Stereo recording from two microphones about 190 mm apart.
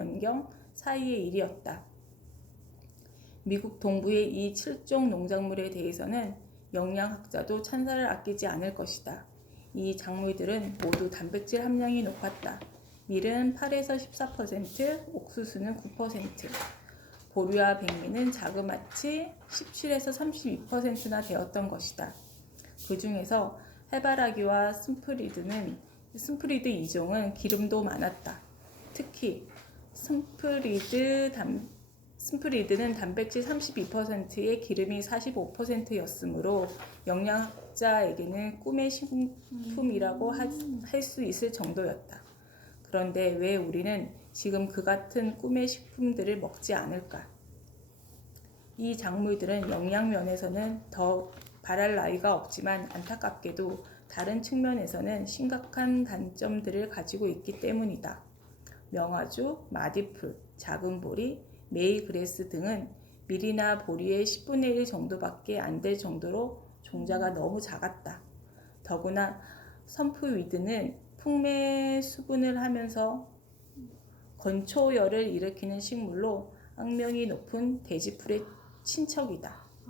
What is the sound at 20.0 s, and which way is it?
A woman's voice, 45° left (ahead or behind).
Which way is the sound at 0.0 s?
45° left (ahead or behind).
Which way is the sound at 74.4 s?
45° left (ahead or behind).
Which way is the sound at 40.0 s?
45° left (ahead or behind).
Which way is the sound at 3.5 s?
45° left (ahead or behind).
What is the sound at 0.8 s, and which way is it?
A woman's voice, 45° left (ahead or behind).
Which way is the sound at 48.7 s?
45° left (ahead or behind).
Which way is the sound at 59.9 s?
45° left (ahead or behind).